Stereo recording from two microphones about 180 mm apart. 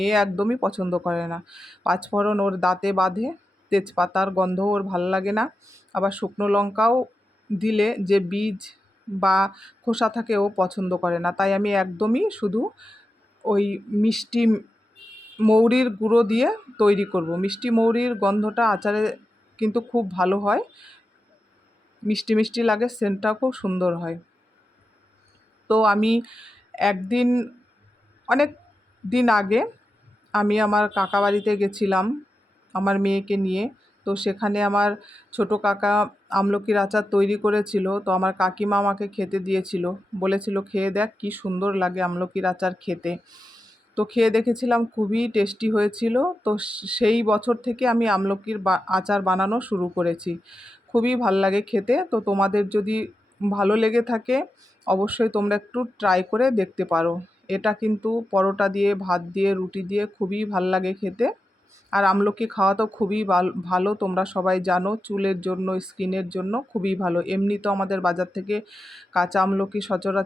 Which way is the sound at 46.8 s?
5° right (ahead or behind).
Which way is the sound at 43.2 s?
20° right (ahead or behind).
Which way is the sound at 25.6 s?
5° right (ahead or behind).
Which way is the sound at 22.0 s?
Centre (ahead or behind).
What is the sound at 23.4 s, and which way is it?
Speech, 5° right (ahead or behind).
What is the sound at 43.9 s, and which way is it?
Speech, 5° right (ahead or behind).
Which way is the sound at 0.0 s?
Centre (ahead or behind).